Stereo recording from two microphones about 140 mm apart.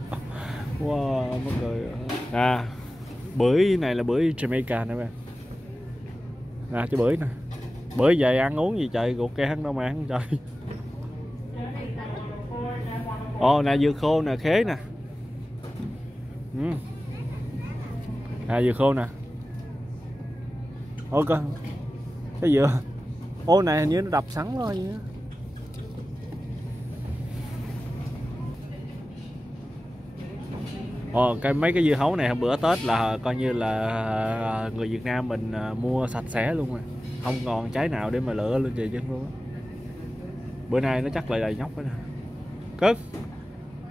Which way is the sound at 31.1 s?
10° right (ahead or behind).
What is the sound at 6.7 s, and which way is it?
Speech, 10° right (ahead or behind).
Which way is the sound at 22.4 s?
20° right (ahead or behind).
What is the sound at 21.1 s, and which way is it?
Speech, 15° right (ahead or behind).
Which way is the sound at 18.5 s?
10° right (ahead or behind).